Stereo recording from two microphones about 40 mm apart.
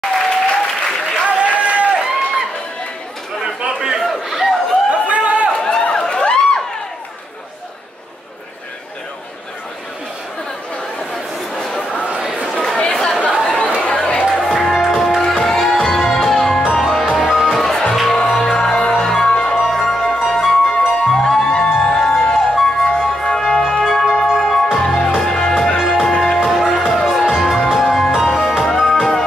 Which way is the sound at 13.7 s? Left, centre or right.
Left.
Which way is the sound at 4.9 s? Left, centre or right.
Right.